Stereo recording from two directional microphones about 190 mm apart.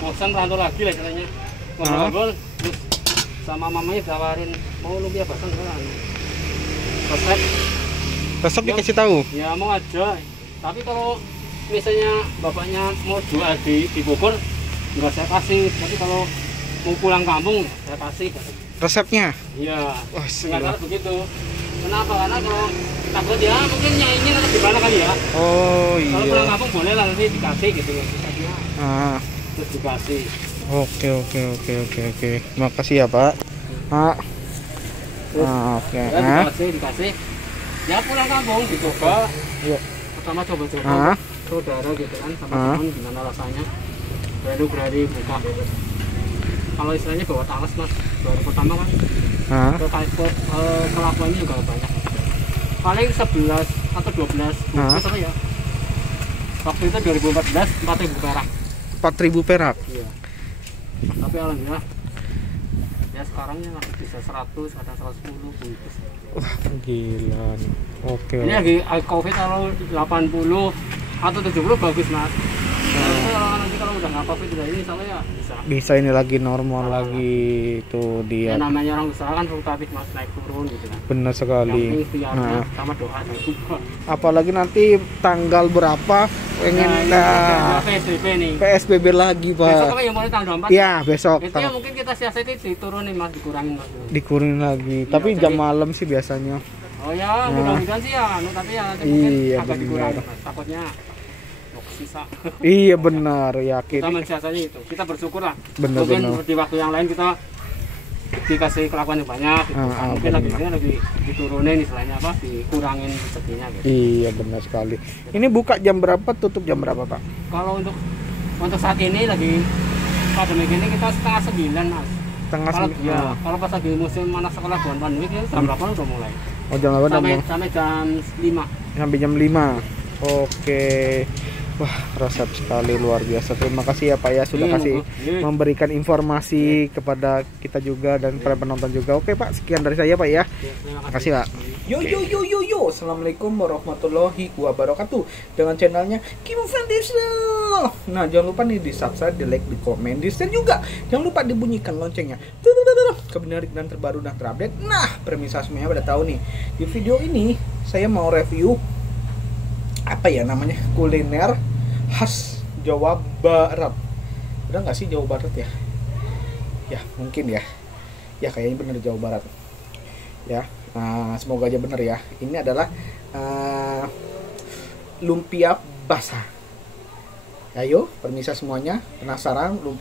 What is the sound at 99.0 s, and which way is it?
Speech, 15° left (ahead or behind).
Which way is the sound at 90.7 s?
15° left (ahead or behind).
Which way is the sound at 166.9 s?
Centre (ahead or behind).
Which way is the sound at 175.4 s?
10° left (ahead or behind).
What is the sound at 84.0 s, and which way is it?
A man's voice, 5° left (ahead or behind).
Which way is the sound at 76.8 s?
5° left (ahead or behind).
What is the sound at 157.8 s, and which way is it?
Speech, centre (ahead or behind).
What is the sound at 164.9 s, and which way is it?
Speech, centre (ahead or behind).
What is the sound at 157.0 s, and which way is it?
Speech, 5° right (ahead or behind).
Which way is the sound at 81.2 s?
5° left (ahead or behind).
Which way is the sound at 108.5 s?
15° left (ahead or behind).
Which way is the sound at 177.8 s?
5° left (ahead or behind).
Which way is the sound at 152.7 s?
5° left (ahead or behind).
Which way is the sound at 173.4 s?
5° left (ahead or behind).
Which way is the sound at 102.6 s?
10° left (ahead or behind).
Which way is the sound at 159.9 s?
Centre (ahead or behind).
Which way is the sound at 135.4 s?
5° left (ahead or behind).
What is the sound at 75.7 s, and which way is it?
Speech, 10° left (ahead or behind).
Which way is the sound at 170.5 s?
5° left (ahead or behind).